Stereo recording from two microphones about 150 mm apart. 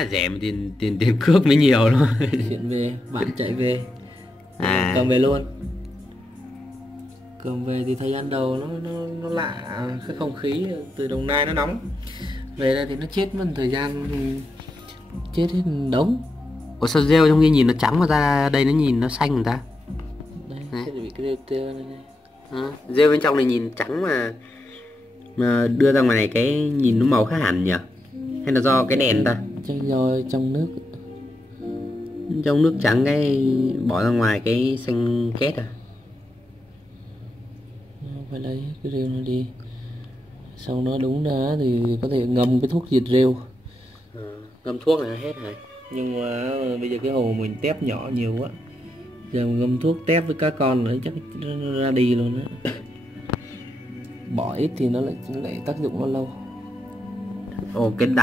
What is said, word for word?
rẻ mà tiền tiền tiền cước mới nhiều luôn. Chuyện về bạn chạy về à. Cầm về luôn. Cầm về thì thời gian đầu nó nó nó lạ, cái không khí từ Đồng Nai nó nóng, về đây thì nó chết mất thời gian, chết hết đống. Ủa sao rêu trong kia nhìn nó trắng mà ra đây nó nhìn nó xanh người ta? Đây, sẽ bị cái rêu tơ này. À, rêu bên trong này nhìn trắng mà mà đưa ra ngoài này cái nhìn nó màu khác hẳn nhỉ? Hay là do cái đèn ta? Chắc do trong nước. Trong nước trắng cái bỏ ra ngoài cái xanh két à? Phải lấy cái rêu nó đi. Sau nó đúng ra thì có thể ngâm cái thuốc diệt rêu. À, ngâm thuốc này hết rồi. Nhưng mà bây giờ cái hồ mình tép nhỏ nhiều quá, giờ mình ngâm thuốc tép với cá con nữa chắc nó ra đi luôn á. Bỏ ít thì nó lại, nó lại tác dụng nó lâu. Ồ cái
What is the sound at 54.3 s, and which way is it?
Speech, 45° right (ahead or behind).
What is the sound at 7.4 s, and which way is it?
Mantra, 50° right (ahead or behind).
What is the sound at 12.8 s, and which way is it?
Mantra, 30° right (ahead or behind).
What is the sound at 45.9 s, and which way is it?
Speech, 50° right (ahead or behind).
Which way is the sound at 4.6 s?
5° left (ahead or behind).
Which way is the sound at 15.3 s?
30° right (ahead or behind).